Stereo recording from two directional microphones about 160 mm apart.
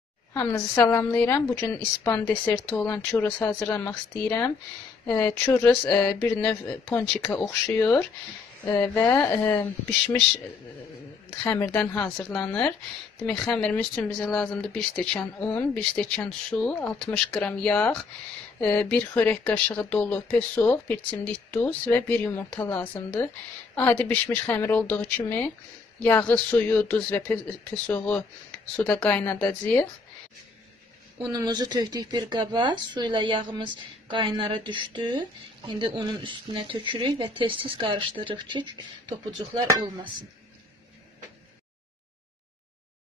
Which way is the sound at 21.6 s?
10° left (ahead or behind).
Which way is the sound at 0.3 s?
20° left (ahead or behind).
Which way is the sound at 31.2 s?
25° right (ahead or behind).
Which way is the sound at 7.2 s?
25° left (ahead or behind).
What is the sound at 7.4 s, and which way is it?
Speech, 10° left (ahead or behind).